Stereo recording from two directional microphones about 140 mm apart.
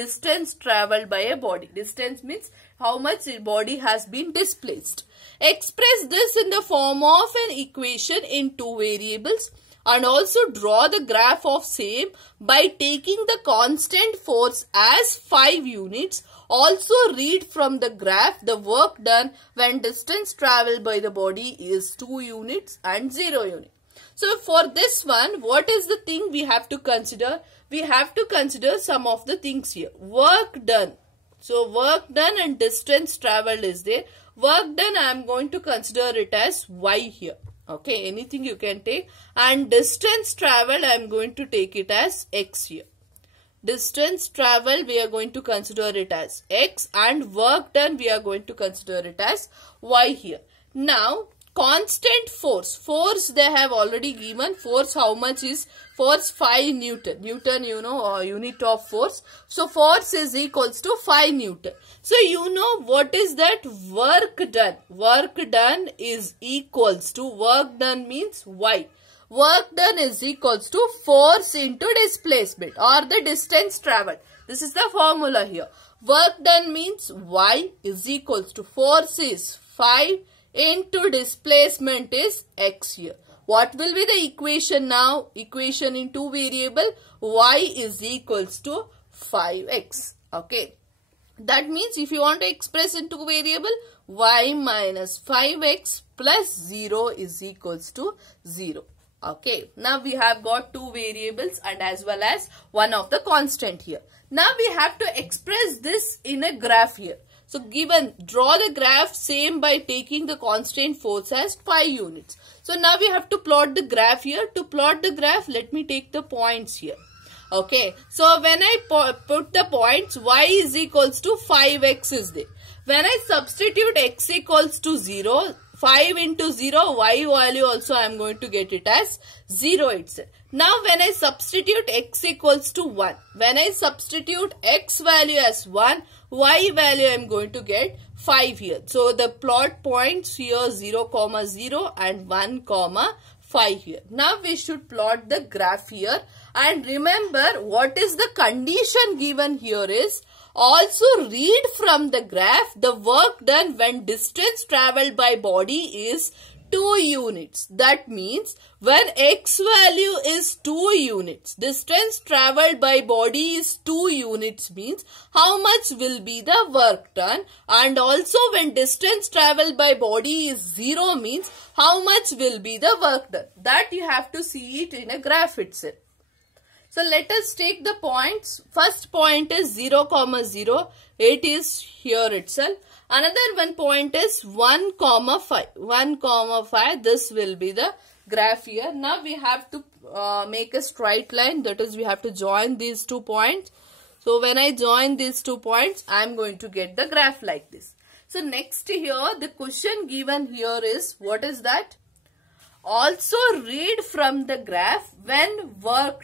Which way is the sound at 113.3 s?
45° right (ahead or behind).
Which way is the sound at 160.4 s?
45° right (ahead or behind).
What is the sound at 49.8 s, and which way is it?
A woman's voice, 40° right (ahead or behind).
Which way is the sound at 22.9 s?
25° right (ahead or behind).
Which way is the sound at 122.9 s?
55° right (ahead or behind).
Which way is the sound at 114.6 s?
50° right (ahead or behind).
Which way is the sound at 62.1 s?
50° right (ahead or behind).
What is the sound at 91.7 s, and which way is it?
A woman's voice, 35° right (ahead or behind).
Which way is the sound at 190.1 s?
20° right (ahead or behind).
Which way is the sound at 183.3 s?
55° right (ahead or behind).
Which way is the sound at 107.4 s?
40° right (ahead or behind).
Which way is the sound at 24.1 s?
35° right (ahead or behind).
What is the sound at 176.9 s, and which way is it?
Speech, 20° right (ahead or behind).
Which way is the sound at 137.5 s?
35° right (ahead or behind).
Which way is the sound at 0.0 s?
15° right (ahead or behind).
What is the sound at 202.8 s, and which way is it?
A woman's voice, 10° right (ahead or behind).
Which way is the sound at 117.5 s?
40° right (ahead or behind).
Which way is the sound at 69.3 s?
25° right (ahead or behind).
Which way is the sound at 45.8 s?
50° right (ahead or behind).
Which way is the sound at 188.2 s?
20° right (ahead or behind).